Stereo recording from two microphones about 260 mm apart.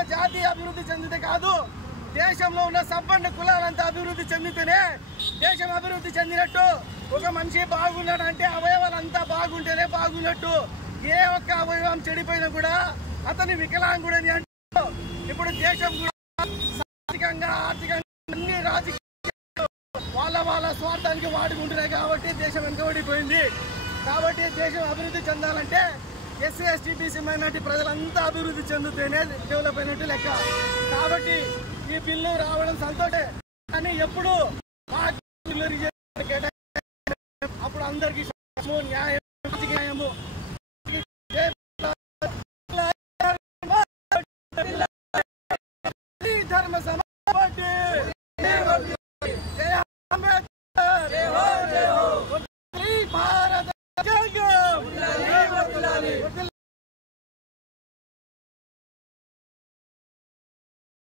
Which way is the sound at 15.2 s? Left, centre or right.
Centre.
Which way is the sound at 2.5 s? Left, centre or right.
Centre.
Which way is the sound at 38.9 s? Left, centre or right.
Centre.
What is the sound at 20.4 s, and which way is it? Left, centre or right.
Speech, centre.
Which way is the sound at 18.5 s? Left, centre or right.
Centre.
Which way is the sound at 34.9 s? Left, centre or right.
Centre.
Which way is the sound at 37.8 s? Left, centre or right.
Centre.